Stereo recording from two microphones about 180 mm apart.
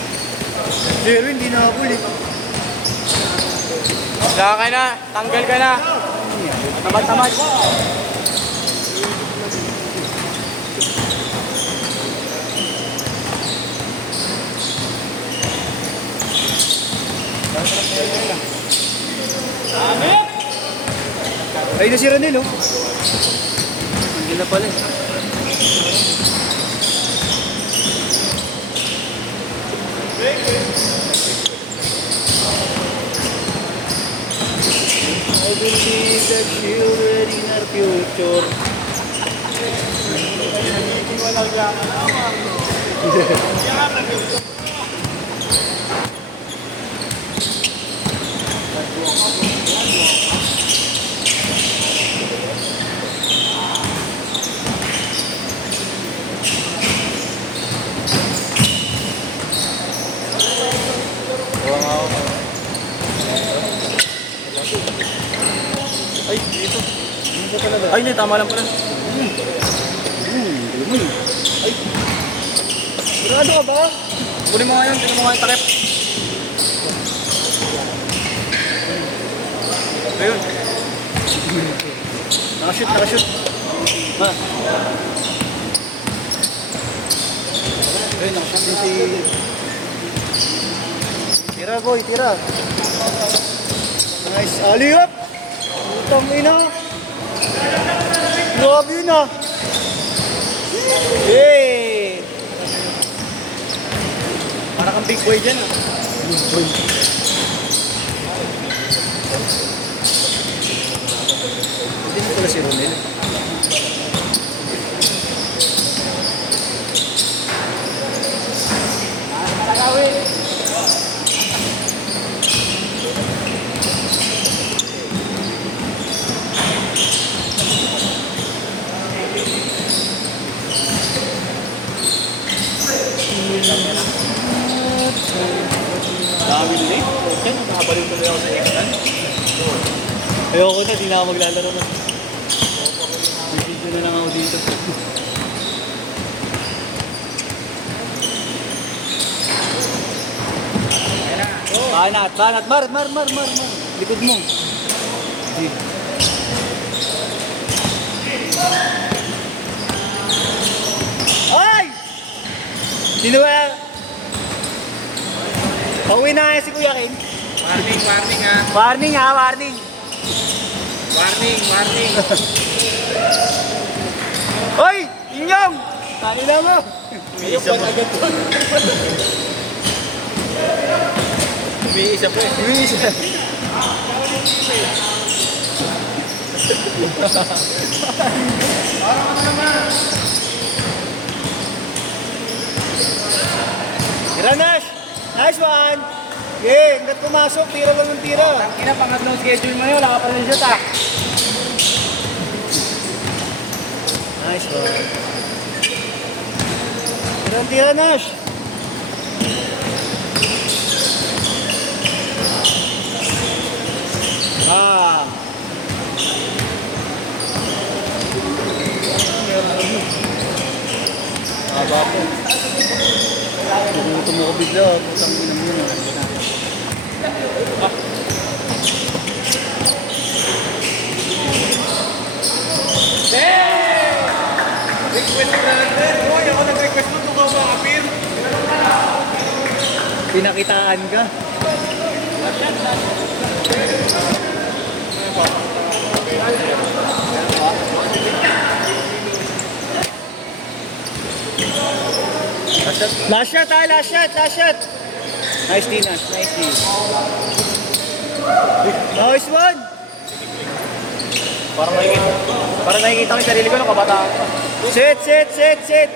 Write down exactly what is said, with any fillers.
Pero hindi nakabul eh. Wala ka na, tanggal ka na. Tamad-tamad. Ay na si Ranel oh. Hindi na pala eh. I believe that children in our future. Walang ay, dito. Dito talaga. Ay, hindi. Tama lang pala. Hmm. Hmm. Hmm. Ay. Sigurado ka ba? Kunin mo nga yun. Kunin mo nga yung takip. Ayun. Nakashoot, nakashoot. Ha? Ayun, nakashoot din si... Tira, boy. Tira. Nice. Alirap! Utang ina. Grabe yun ah. Hey! Para kang big boy dyan ah. Big boy. Hindi na pala si Ronel. Nakakawin! Dami din eh. Yan, nakabaliw tuloy ako sa ikan. Ayoko na, di na ako maglalaro na. Video na lang ako dito. Banat, banat, mar, mar, mar, mar, mar. Likod mo. Ay! Sino ba? Pauwi na si Kuya King. Warning, warning ha. Warning ha, warning. Warning, warning. Hoy! Inyong! Tani na mo. Umiisa mo. Umiisa po eh. Umiisa. Parang ka naman. Iranas! Nice one! Yeah, hanggat pumasok, tira lang ng tira. Ang kina, pangatlong schedule mo yun, wala ka pa rin shoot ah. Nice one. Tira ng tira, Nash. Ah. Haba po. Gugutom mo ko bigla, putang ina mo yun. Ah. Hey! Request na natin. Hoy, ako nag-request mo ito ka mga appeal. Pinakitaan ka. Last shot tayo, last shot, last shot. Nice D, Nash, nice D. Nice one. Parang nakikita, parang nakikita ko yung sarili ko nung kabataan ko. Sit, sit, sit, sit.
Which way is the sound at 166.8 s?
30° left (ahead or behind).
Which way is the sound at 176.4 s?
50° left (ahead or behind).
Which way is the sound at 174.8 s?
Centre (ahead or behind).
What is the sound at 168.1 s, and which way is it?
Speech, 70° right (ahead or behind).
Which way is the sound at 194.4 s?
45° right (ahead or behind).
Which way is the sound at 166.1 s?
55° left (ahead or behind).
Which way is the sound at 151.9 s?
35° right (ahead or behind).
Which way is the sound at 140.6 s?
40° left (ahead or behind).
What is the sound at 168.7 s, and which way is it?
Speech, 10° right (ahead or behind).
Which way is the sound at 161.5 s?
45° left (ahead or behind).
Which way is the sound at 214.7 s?
55° right (ahead or behind).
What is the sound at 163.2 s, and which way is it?
Basketball bounce, 50° left (ahead or behind).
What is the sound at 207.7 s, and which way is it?
Speech, 40° left (ahead or behind).